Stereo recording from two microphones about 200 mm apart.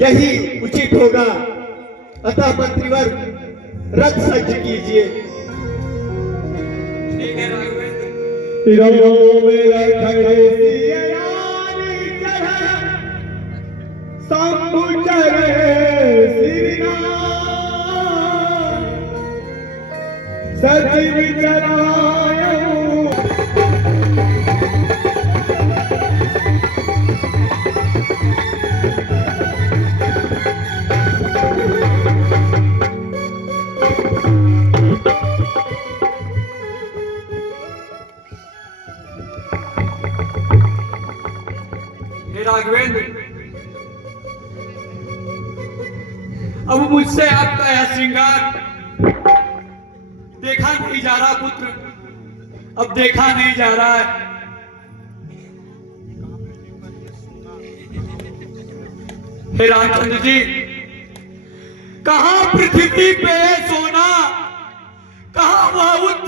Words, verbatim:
यही उचित होगा। अतः मंत्रीवर रथ सज्ज कीजिए। ठीक है सचिव चलायो राघवेंद्र, अब मुझसे आपका यह श्रृंगार देखा नहीं जा रहा पुत्र, अब देखा नहीं जा रहा है। हे रामचंद्र जी, कहां पृथ्वी पे सोना, कहां वह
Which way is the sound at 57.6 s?
40° left (ahead or behind).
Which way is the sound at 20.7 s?
40° right (ahead or behind).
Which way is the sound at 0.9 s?
35° right (ahead or behind).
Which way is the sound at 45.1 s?
40° right (ahead or behind).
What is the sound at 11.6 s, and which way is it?
Music, 65° left (ahead or behind).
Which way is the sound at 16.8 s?
40° right (ahead or behind).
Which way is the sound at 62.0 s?
40° right (ahead or behind).